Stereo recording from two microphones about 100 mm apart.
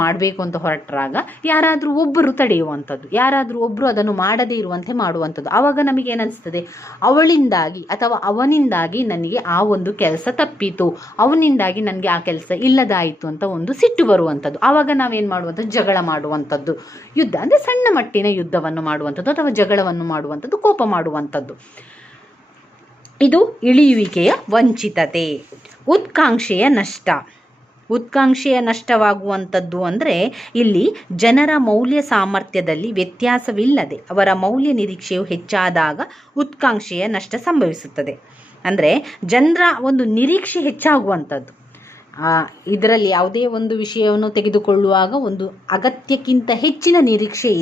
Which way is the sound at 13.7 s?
10° left (ahead or behind).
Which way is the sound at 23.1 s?
10° left (ahead or behind).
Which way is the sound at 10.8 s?
25° left (ahead or behind).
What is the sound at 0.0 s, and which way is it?
A woman's voice, 30° left (ahead or behind).